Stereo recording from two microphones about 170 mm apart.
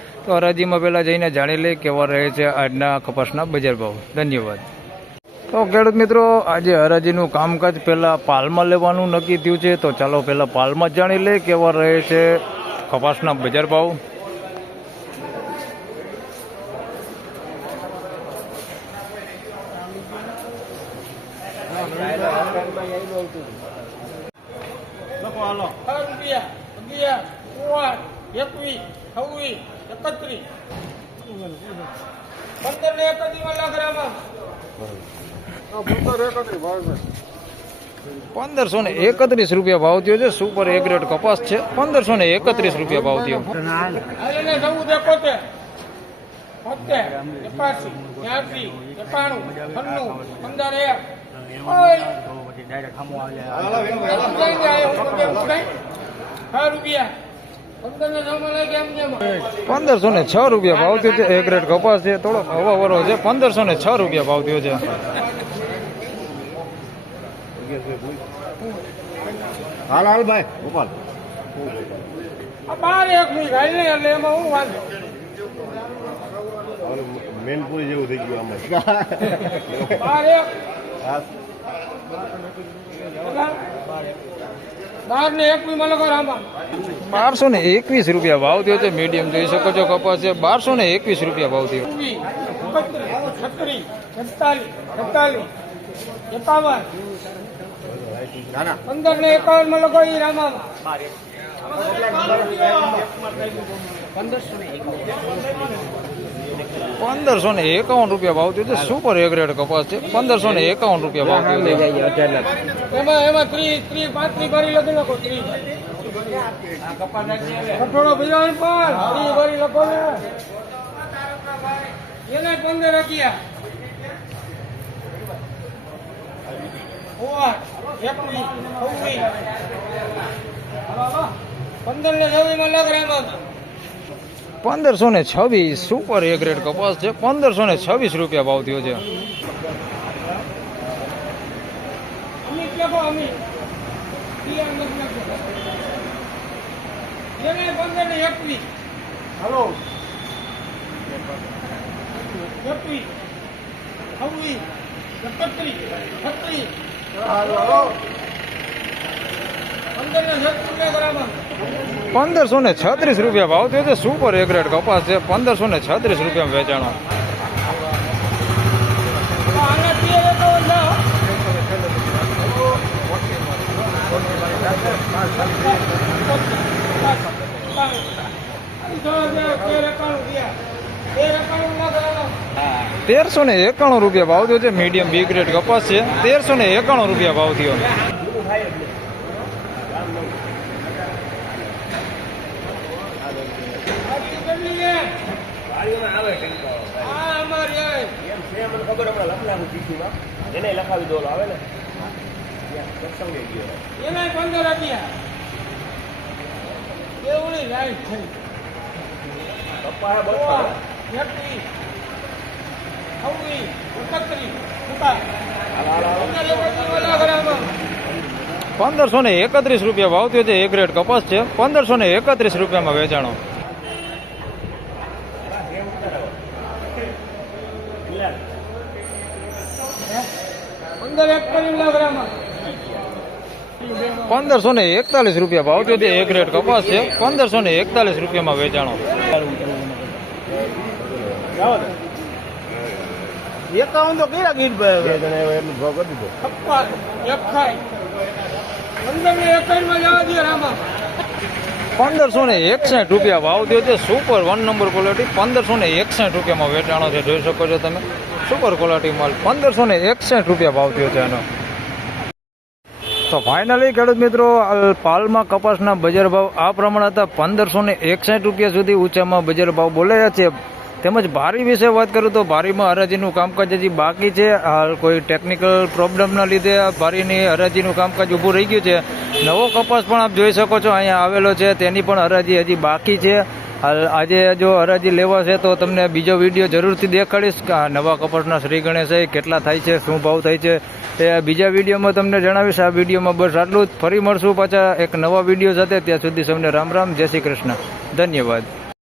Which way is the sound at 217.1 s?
5° right (ahead or behind).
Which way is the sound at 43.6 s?
20° left (ahead or behind).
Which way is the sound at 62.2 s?
Centre (ahead or behind).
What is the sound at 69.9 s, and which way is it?
A man's voice, 50° left (ahead or behind).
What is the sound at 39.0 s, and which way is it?
Speech, 20° left (ahead or behind).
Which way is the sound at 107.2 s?
Centre (ahead or behind).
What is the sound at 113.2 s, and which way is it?
Speech, centre (ahead or behind).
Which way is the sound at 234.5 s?
25° left (ahead or behind).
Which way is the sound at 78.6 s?
50° left (ahead or behind).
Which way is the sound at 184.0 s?
20° left (ahead or behind).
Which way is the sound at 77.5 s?
75° left (ahead or behind).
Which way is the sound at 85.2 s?
Centre (ahead or behind).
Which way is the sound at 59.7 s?
25° left (ahead or behind).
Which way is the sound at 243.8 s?
20° left (ahead or behind).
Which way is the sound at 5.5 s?
15° left (ahead or behind).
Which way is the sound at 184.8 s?
5° left (ahead or behind).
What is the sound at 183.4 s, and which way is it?
Speech, 25° left (ahead or behind).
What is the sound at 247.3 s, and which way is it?
Speech, 5° right (ahead or behind).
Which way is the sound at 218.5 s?
5° left (ahead or behind).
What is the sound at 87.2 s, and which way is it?
Speech, 20° left (ahead or behind).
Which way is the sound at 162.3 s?
25° left (ahead or behind).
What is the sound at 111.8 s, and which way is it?
A man's voice, 50° right (ahead or behind).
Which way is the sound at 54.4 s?
30° left (ahead or behind).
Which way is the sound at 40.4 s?
5° left (ahead or behind).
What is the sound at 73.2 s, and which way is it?
A woman's voice, 10° right (ahead or behind).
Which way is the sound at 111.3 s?
40° right (ahead or behind).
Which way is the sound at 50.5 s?
35° left (ahead or behind).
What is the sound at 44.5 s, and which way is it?
A man's voice, 5° left (ahead or behind).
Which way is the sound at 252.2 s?
25° left (ahead or behind).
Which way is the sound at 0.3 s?
5° left (ahead or behind).